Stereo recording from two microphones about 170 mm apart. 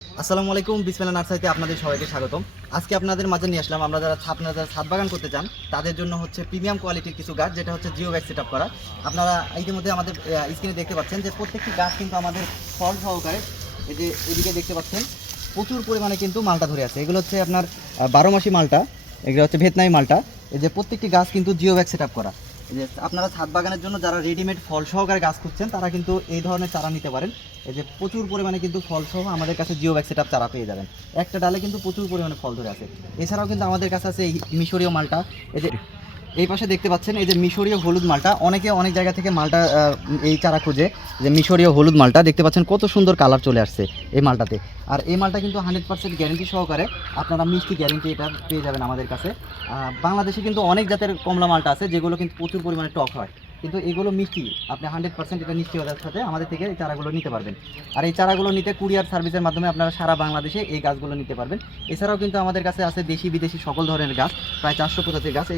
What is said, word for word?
আসসালামু আলাইকুম, বিসমিল্লাহ নার্সারিতে আপনাদের সবাইকে স্বাগতম। আজকে আপনাদের মাঝে নিয়ে আসলাম আমরা যারা আপনারা যারা ছাদ বাগান করতে চান তাদের জন্য হচ্ছে প্রিমিয়াম কোয়ালিটির কিছু গাছ, যেটা হচ্ছে জিও ব্যাগ সেট আপ করা। আপনারা ইতিমধ্যে আমাদের স্ক্রিনে দেখতে পাচ্ছেন যে প্রত্যেকটি গাছ কিন্তু আমাদের ফল সহকারে, এই যে এদিকে দেখতে পাচ্ছেন প্রচুর পরিমাণে কিন্তু মালটা ধরে আছে। এগুলো হচ্ছে আপনার বারো মাসি মালটা, এগুলো হচ্ছে ভিয়েতনামি মালটা। এই যে প্রত্যেকটি গাছ কিন্তু জিও ব্যাগ সেট আপ করা। যে আপনারা ছাদ বাগানের জন্য যারা রেডিমেড ফল সহকারে গাছ খুঁজছেন তারা কিন্তু এই ধরনের চারা নিতে পারেন। এই যে প্রচুর পরিমাণে কিন্তু ফল সহ আমাদের কাছে জিও ব্যাগ সেট আপ চারা পেয়ে যাবেন। একটা ডালে কিন্তু প্রচুর পরিমাণে ফল ধরে আছে। এছাড়াও কিন্তু আমাদের কাছে আছে এই মিশরীয় মালটা। এই যে এই পাশে দেখতে পাচ্ছেন এই যে মিশরীয় হলুদ মালটা। অনেকে অনেক জায়গা থেকে মালটা এই চারা খুঁজে, যে মিশরীয় হলুদ মালটা দেখতে পাচ্ছেন কত সুন্দর কালার চলে আসছে এই মালটাতে। আর এই মালটা কিন্তু হান্ড্রেড পার্সেন্ট গ্যারেন্টি সহকারে আপনারা মিষ্টি গ্যারেন্টি এটা পেয়ে যাবেন আমাদের কাছে। বাংলাদেশে কিন্তু অনেক জাতের কমলা মালটা আছে যেগুলো কিন্তু প্রচুর পরিমাণে টক হয়, কিন্তু এগুলো মিষ্টি। আপনি হান্ড্রেড পার্সেন্ট এটা নিশ্চয়তার সাথে আমাদের থেকে এই চারাগুলো নিতে পারবেন। আর এই চারাগুলো নিতে কুরিয়ার সার্ভিসের মাধ্যমে আপনারা সারা বাংলাদেশে এই গাছগুলো নিতে পারবেন। এছাড়াও কিন্তু আমাদের কাছে আছে দেশি বিদেশি সকল ধরনের গাছ, প্রায় চারশো প্রজাতির গাছ।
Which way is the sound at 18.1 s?
70° left (ahead or behind).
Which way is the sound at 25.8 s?
45° left (ahead or behind).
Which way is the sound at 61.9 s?
30° left (ahead or behind).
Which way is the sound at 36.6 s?
10° left (ahead or behind).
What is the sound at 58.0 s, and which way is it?
Speech, 25° left (ahead or behind).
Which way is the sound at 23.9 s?
20° left (ahead or behind).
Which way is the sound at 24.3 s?
30° left (ahead or behind).